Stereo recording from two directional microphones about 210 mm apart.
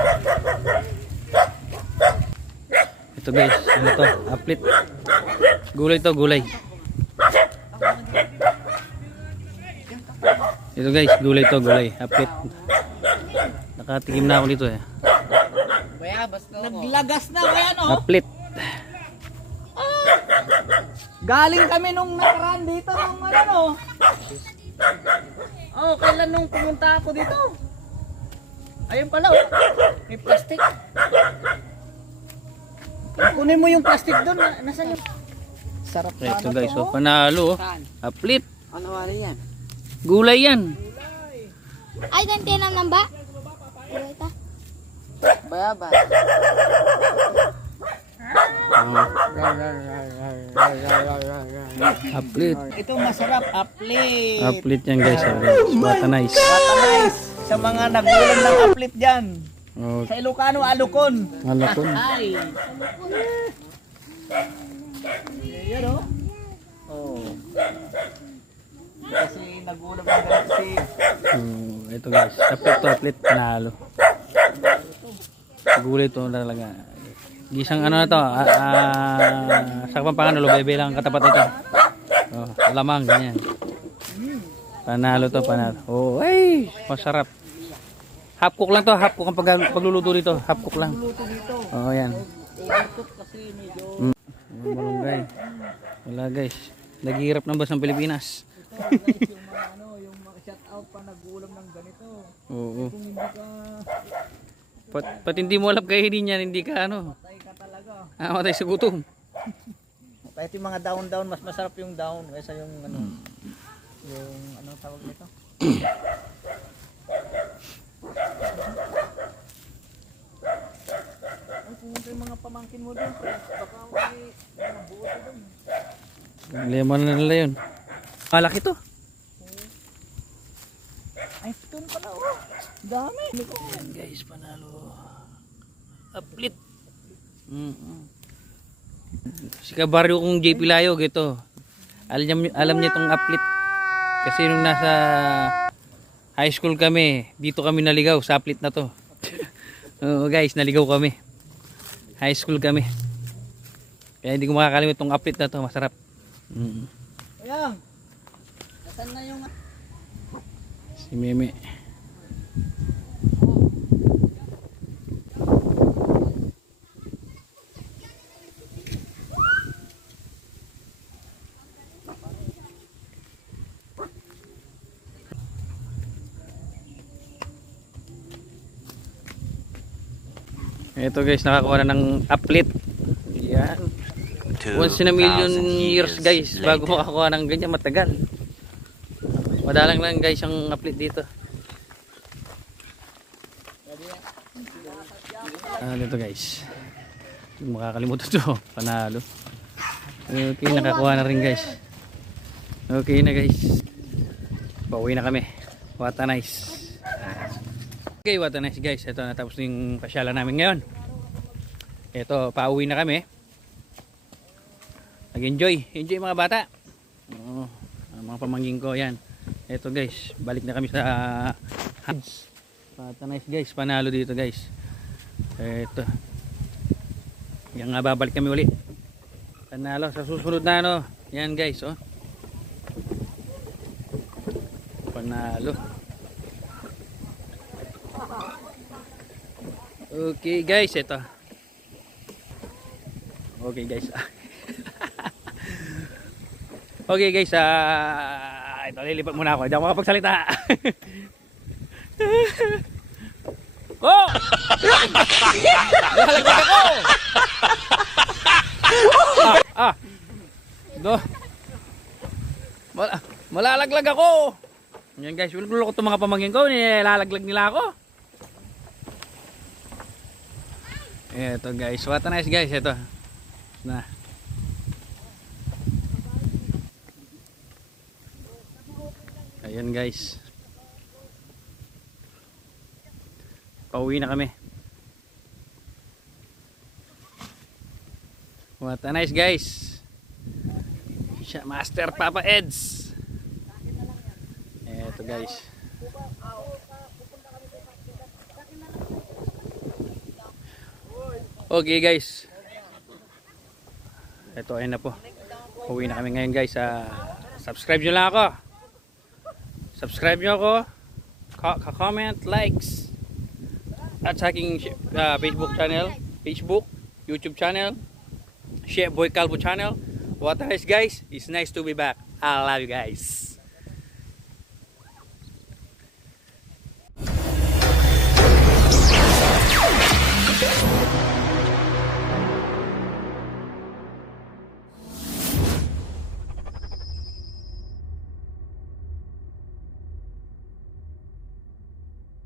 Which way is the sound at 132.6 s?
25° right (ahead or behind).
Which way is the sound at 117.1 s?
35° left (ahead or behind).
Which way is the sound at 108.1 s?
Centre (ahead or behind).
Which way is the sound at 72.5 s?
10° left (ahead or behind).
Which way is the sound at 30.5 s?
50° right (ahead or behind).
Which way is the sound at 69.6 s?
25° left (ahead or behind).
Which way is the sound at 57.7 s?
Centre (ahead or behind).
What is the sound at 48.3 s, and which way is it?
Bow-wow, 45° right (ahead or behind).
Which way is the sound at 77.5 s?
5° left (ahead or behind).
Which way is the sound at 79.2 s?
15° left (ahead or behind).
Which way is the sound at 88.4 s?
5° left (ahead or behind).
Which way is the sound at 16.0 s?
50° left (ahead or behind).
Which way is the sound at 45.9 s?
40° left (ahead or behind).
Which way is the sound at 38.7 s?
20° left (ahead or behind).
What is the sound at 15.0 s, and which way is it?
Dog, 20° right (ahead or behind).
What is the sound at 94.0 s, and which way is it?
Cattle, 15° left (ahead or behind).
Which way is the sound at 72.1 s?
25° left (ahead or behind).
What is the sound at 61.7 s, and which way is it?
Speech, 25° left (ahead or behind).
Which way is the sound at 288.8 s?
Centre (ahead or behind).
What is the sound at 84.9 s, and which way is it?
Speech, 10° left (ahead or behind).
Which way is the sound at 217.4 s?
Centre (ahead or behind).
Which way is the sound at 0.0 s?
15° right (ahead or behind).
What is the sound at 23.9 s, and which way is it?
Speech, 35° left (ahead or behind).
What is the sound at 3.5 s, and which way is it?
Speech, 55° right (ahead or behind).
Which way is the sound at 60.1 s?
10° left (ahead or behind).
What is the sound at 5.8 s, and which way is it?
Speech, centre (ahead or behind).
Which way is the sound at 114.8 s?
10° left (ahead or behind).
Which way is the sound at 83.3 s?
30° left (ahead or behind).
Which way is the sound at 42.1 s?
20° right (ahead or behind).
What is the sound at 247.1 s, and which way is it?
Speech, 5° right (ahead or behind).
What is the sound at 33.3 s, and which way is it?
Speech, 50° right (ahead or behind).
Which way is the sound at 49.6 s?
45° right (ahead or behind).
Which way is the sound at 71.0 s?
45° left (ahead or behind).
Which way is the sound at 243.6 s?
5° right (ahead or behind).